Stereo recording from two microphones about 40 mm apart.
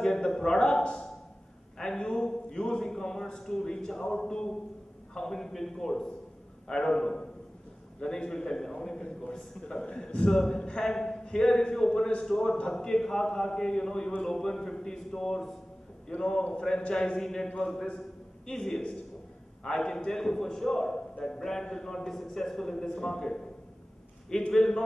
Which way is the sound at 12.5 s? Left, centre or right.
Centre.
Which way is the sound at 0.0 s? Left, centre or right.
Centre.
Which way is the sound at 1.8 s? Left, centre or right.
Centre.